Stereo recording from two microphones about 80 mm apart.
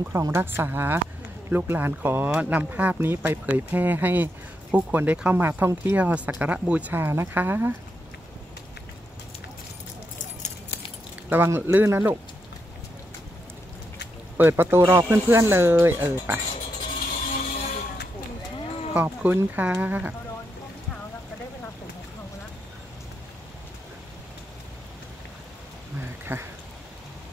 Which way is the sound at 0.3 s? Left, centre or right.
Right.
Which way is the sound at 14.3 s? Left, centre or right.
Right.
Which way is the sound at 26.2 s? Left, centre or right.
Right.